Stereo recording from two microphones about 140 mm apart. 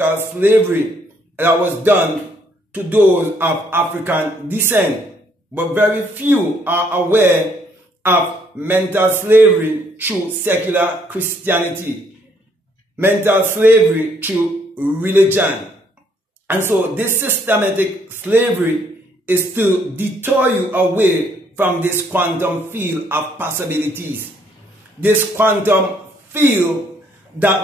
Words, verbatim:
uh, slavery that was done to those of African descent, but very few are aware of mental slavery through secular Christianity, mental slavery through religion. And so this systematic slavery is to deter you away from this quantum field of possibilities, this quantum field that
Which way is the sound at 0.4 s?
15° right (ahead or behind).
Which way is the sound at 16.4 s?
15° right (ahead or behind).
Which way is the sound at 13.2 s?
15° right (ahead or behind).